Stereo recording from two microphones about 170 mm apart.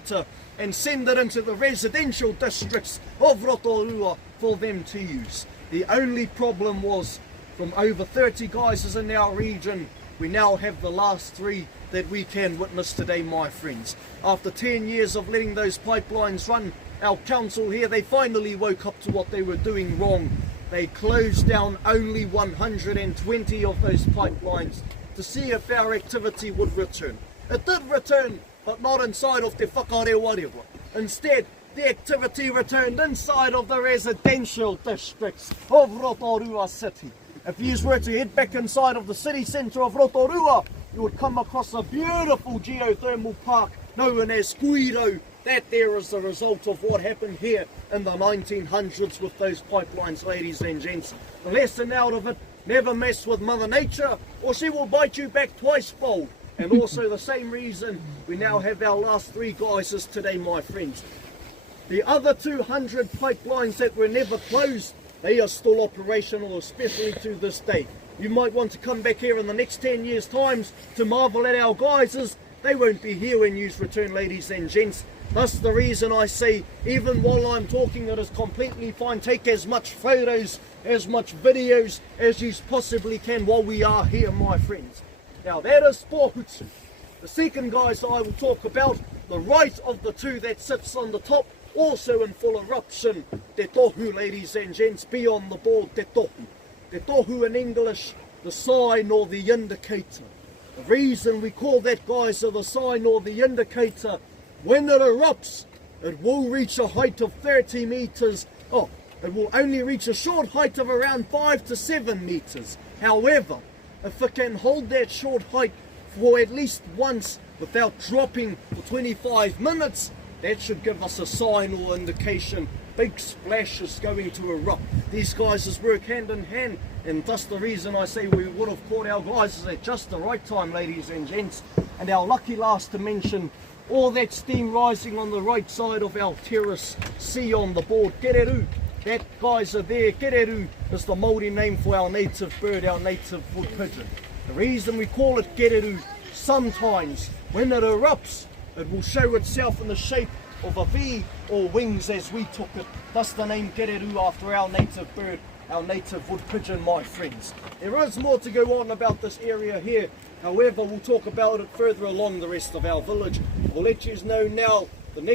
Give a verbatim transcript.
and send it into the residential districts of Rotorua for them to use. The only problem was, from over thirty geysers in our region, we now have the last three that we can witness today, my friends. After ten years of letting those pipelines run, our council here, they finally woke up to what they were doing wrong. They closed down only one hundred twenty of those pipelines to see if our activity would return. It did return, but not inside of Te Whakarewarewa. Instead, the activity returned inside of the residential districts of Rotorua City. If you were to head back inside of the city centre of Rotorua, you would come across a beautiful geothermal park known as Kuiro. That there is the result of what happened here in the nineteen hundreds with those pipelines, ladies and gents. The lesson out of it, never mess with Mother Nature or she will bite you back twice fold. And also the same reason we now have our last three geysers today, my friends. The other two hundred pipelines that were never closed, they are still operational, especially to this day. You might want to come back here in the next ten years times to marvel at our geysers. They won't be here when you return, ladies and gents. That's the reason I say, even while I'm talking, it is completely fine. Take as much photos, as much videos as you possibly can while we are here, my friends. Now that is Pohutsu. The second geyser I will talk about, the right of the two that sits on the top, also in full eruption. Te Tohu, ladies and gents, be on the board, Te Tohu. Te Tohu in English, the sign or the indicator. The reason we call that geyser the sign or the indicator, when it erupts, it will reach a height of thirty meters. Oh, it will only reach a short height of around five to seven meters. However, if it can hold that short height for at least once without dropping for twenty-five minutes, that should give us a sign or indication. Big splash is going to erupt. These geysers work hand in hand, and that's the reason I say we would have caught our geysers at just the right time, ladies and gents. And our lucky last to mention, all that steam rising on the right side of our terrace, see on the board, Kereru. That geyser there, Kereru, is the Māori name for our native bird, our native wood pigeon. The reason we call it Kereru, sometimes when it erupts, it will show itself in the shape of a V or wings as we took it. Thus the name Kereru after our native bird, our native wood pigeon, my friends. There is more to go on about this area here. However, we'll talk about it further along the rest of our village. We'll let you know now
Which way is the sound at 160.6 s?
90° left.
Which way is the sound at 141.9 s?
90° left.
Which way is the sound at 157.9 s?
80° left.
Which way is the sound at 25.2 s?
90° left.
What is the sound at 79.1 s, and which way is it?
Speech, 90° left.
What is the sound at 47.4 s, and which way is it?
A man's voice, 75° left (ahead or behind).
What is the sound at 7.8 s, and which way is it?
Speech, 80° left.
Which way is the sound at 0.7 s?
90° left.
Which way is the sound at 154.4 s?
45° left (ahead or behind).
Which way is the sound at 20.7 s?
90° left.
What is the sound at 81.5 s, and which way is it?
Speech, 90° left.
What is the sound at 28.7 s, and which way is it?
Speech, 90° left.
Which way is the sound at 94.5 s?
90° left.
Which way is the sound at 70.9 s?
90° left.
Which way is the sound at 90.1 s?
90° left.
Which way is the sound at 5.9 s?
90° left.